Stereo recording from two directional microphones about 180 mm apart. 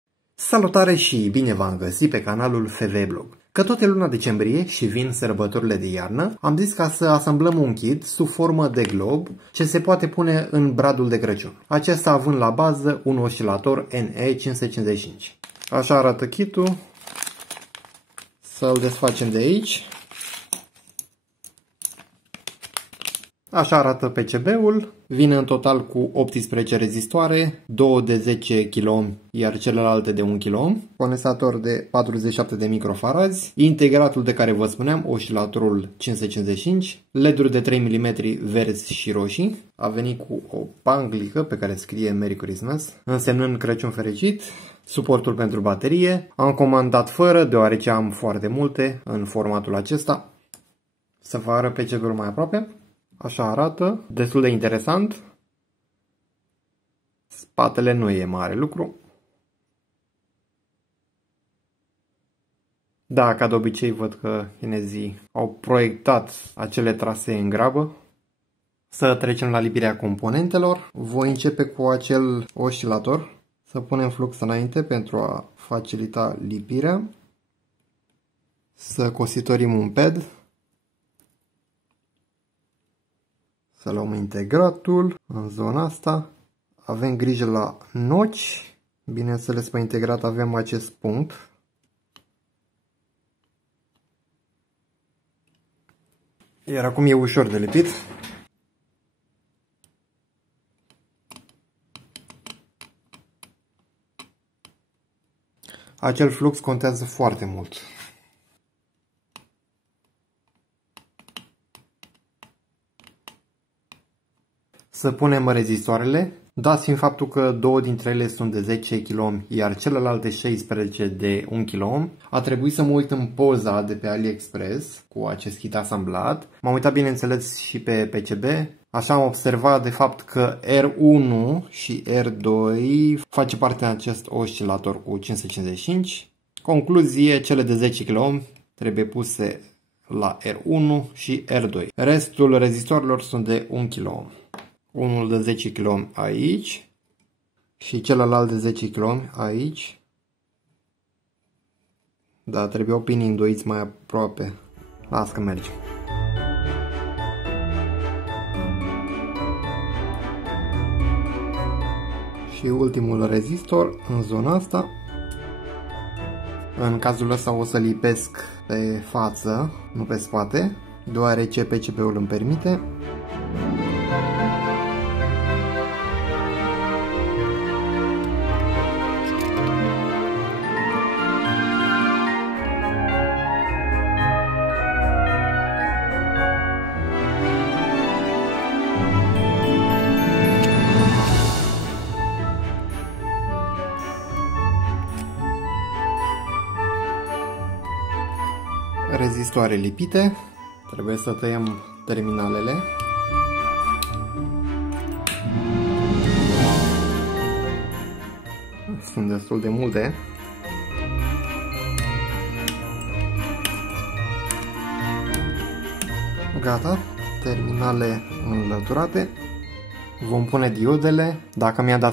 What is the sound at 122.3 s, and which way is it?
Speech, 30° right (ahead or behind).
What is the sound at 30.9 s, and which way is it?
Speech, 20° right (ahead or behind).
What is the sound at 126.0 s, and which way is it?
Speech, 10° right (ahead or behind).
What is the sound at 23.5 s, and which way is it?
Speech, 15° right (ahead or behind).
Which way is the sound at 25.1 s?
35° right (ahead or behind).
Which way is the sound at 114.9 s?
15° right (ahead or behind).